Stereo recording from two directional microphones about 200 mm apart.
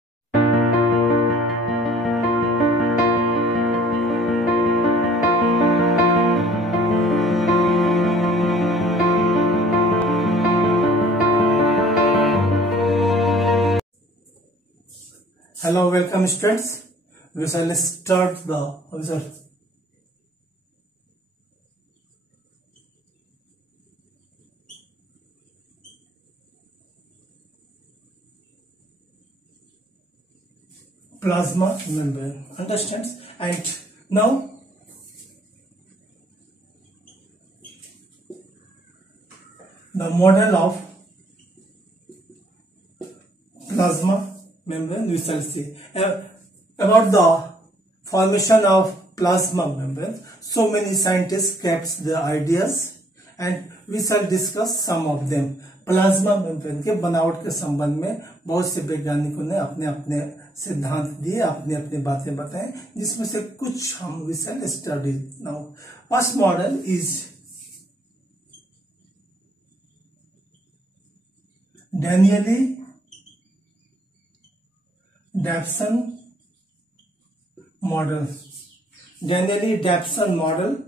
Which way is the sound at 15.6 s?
15° left (ahead or behind).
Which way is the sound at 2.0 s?
Centre (ahead or behind).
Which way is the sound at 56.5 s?
15° left (ahead or behind).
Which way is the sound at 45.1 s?
30° left (ahead or behind).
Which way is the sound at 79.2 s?
25° left (ahead or behind).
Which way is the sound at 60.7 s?
15° left (ahead or behind).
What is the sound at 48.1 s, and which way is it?
Speech, 15° left (ahead or behind).